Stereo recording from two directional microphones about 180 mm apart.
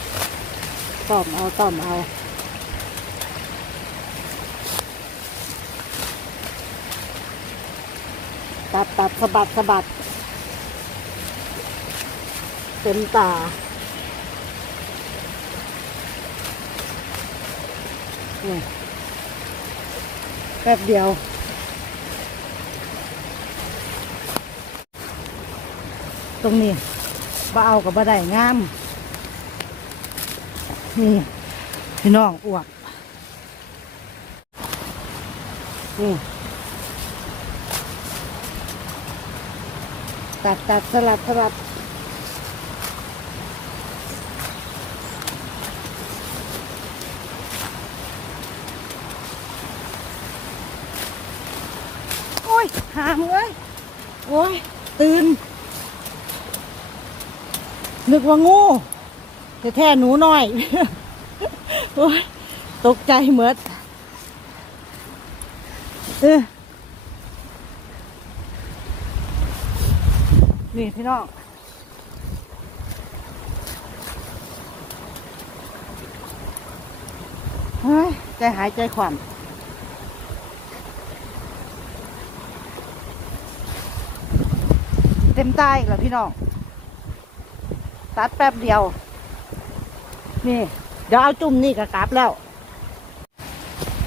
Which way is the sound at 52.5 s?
5° right (ahead or behind).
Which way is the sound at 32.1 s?
40° left (ahead or behind).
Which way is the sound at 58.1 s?
25° right (ahead or behind).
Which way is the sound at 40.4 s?
45° right (ahead or behind).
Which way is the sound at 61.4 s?
30° right (ahead or behind).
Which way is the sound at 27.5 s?
45° left (ahead or behind).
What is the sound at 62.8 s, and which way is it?
Speech, 30° right (ahead or behind).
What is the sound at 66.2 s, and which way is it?
Speech, 5° left (ahead or behind).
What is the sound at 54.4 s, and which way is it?
Speech, 30° right (ahead or behind).